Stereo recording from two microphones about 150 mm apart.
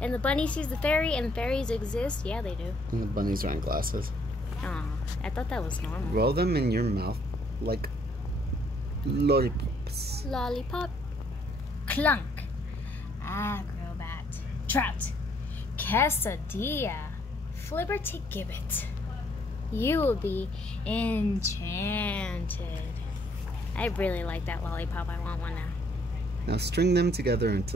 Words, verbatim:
And the bunny sees the fairy, and fairies exist. Yeah, they do. And the bunny's wearing glasses. Aw, I thought that was normal. Roll them in your mouth like lollipops. Lollipop. Clunk. Acrobat. Trout. Quesadilla. Flibberty Gibbet. You will be enchanted. I really like that lollipop. I want one now. Now string them together until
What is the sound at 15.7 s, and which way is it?
Speech, 15° left (ahead or behind).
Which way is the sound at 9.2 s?
90° right.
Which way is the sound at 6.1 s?
90° right.